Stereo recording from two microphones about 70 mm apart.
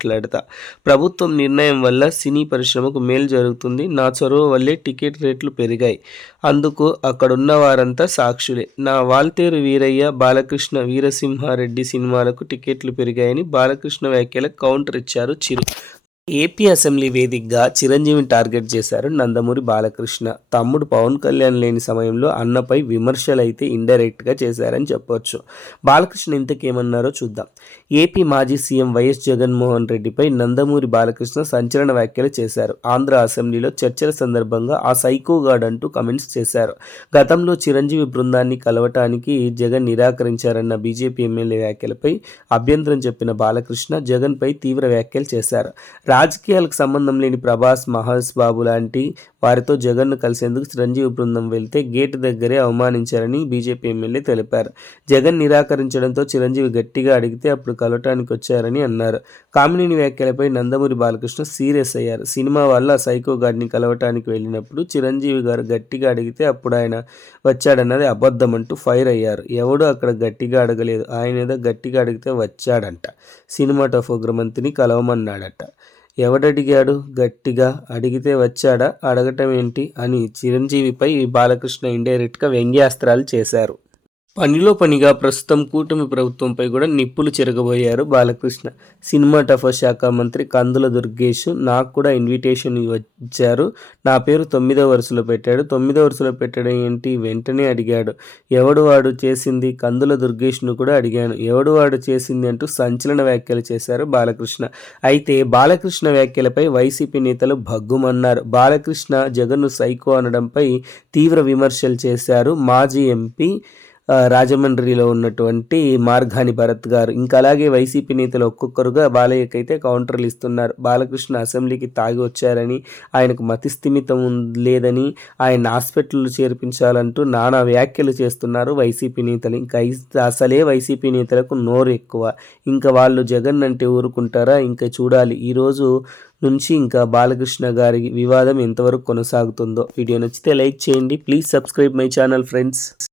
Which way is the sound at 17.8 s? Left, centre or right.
Left.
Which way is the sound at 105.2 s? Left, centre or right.
Left.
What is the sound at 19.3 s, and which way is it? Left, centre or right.
Speech, left.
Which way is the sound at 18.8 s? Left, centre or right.
Left.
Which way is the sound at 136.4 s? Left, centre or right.
Left.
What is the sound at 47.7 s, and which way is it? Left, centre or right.
A man's voice, left.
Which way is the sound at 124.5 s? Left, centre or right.
Left.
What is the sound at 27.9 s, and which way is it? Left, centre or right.
Speech, left.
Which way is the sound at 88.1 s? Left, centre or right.
Left.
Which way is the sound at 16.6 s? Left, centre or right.
Centre.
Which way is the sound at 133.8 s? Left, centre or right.
Left.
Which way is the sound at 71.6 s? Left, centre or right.
Left.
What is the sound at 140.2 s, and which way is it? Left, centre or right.
Speech, left.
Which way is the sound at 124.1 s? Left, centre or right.
Left.